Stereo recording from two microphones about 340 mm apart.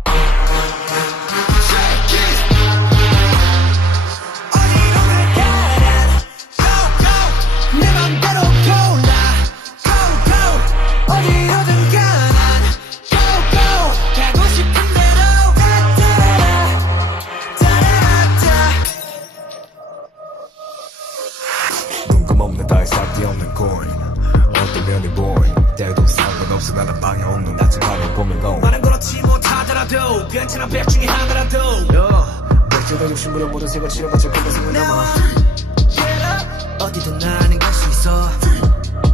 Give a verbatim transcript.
없는 따위 싹이 없는 거인 어떤 면이 보인 때도 상관없어 나는 방향 없는 낮은 방향 보면 나는 그렇지 못하더라도 괜찮아 백 중에 하나라도 백조도 욕심부려 모든 색을 치러봤자 그런 생각 남아 어디든 나는 갈 수 있어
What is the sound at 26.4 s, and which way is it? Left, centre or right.
Music, right.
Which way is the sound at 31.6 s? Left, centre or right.
Right.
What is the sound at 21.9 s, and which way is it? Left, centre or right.
Music, centre.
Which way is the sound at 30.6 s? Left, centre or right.
Centre.